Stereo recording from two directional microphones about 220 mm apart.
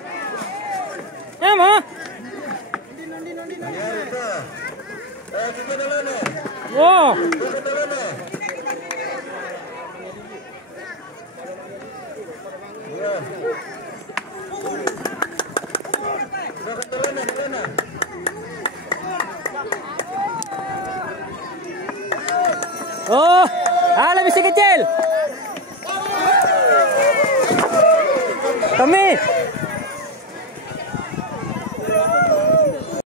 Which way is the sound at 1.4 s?
20° right (ahead or behind).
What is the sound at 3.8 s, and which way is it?
Speech, 15° left (ahead or behind).